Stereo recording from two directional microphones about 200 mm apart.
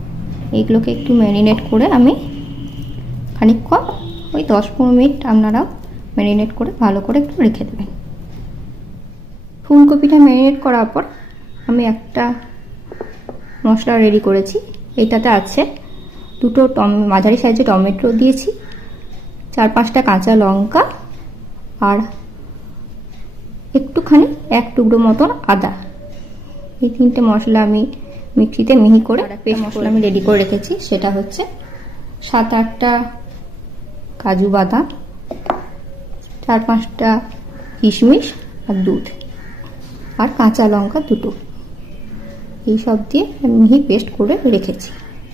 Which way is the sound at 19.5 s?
15° right (ahead or behind).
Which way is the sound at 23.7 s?
15° right (ahead or behind).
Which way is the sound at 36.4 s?
15° right (ahead or behind).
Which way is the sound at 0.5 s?
Centre (ahead or behind).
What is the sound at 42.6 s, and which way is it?
A woman's voice, 15° right (ahead or behind).